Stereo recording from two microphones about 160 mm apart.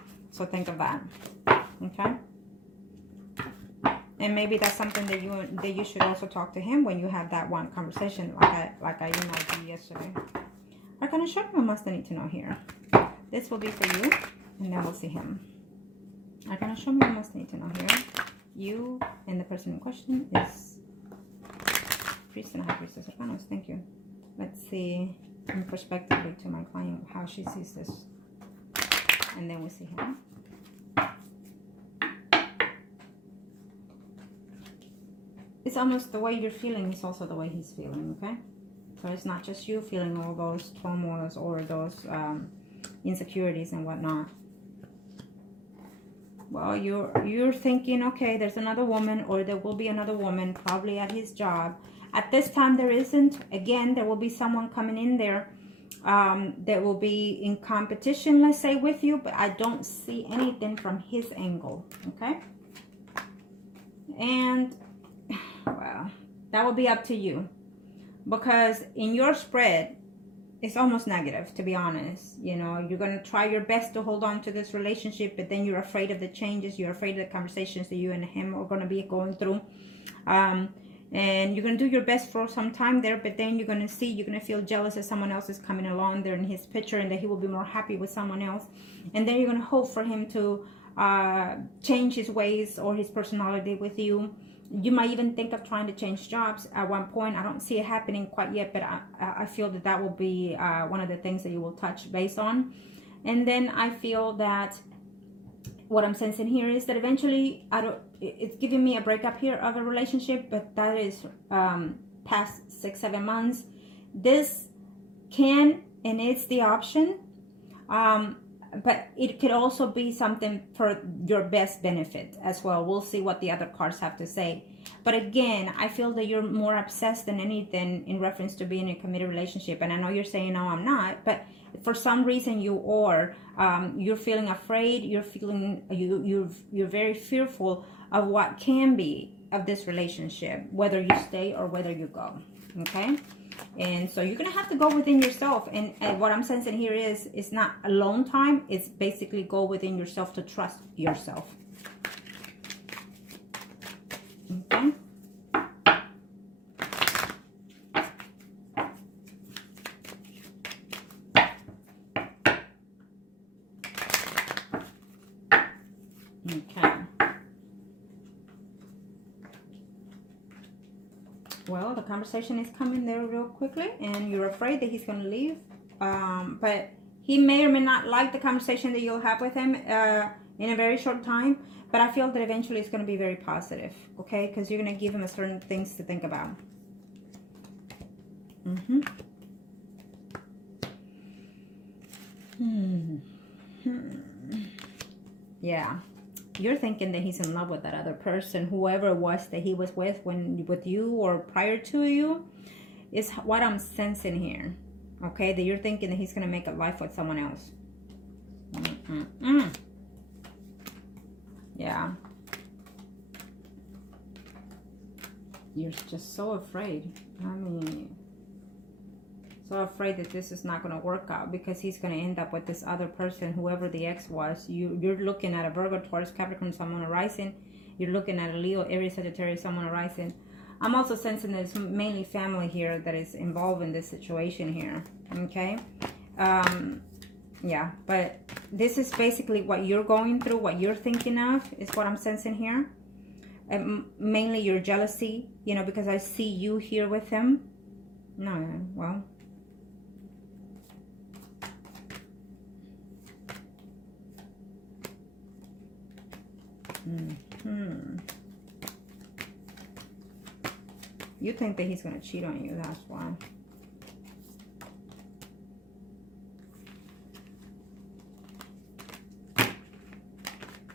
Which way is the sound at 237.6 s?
40° left (ahead or behind).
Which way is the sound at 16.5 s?
40° left (ahead or behind).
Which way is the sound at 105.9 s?
35° left (ahead or behind).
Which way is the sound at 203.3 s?
45° left (ahead or behind).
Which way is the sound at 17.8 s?
Centre (ahead or behind).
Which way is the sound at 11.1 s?
35° left (ahead or behind).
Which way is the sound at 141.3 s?
35° left (ahead or behind).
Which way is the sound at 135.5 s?
35° left (ahead or behind).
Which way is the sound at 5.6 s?
40° left (ahead or behind).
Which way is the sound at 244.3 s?
40° left (ahead or behind).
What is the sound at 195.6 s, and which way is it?
A woman's voice, 45° left (ahead or behind).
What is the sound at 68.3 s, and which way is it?
A woman's voice, 40° left (ahead or behind).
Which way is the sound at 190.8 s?
20° left (ahead or behind).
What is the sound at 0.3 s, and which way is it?
Speech, 35° left (ahead or behind).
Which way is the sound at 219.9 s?
30° left (ahead or behind).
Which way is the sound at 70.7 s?
40° left (ahead or behind).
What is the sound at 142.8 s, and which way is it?
Speech, 35° left (ahead or behind).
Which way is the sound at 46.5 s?
40° left (ahead or behind).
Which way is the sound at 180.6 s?
30° left (ahead or behind).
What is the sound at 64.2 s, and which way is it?
Speech, 30° left (ahead or behind).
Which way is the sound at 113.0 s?
35° left (ahead or behind).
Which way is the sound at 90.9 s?
40° left (ahead or behind).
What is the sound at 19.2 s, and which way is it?
Speech, 40° left (ahead or behind).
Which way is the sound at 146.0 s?
35° left (ahead or behind).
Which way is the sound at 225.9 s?
35° left (ahead or behind).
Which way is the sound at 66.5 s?
40° left (ahead or behind).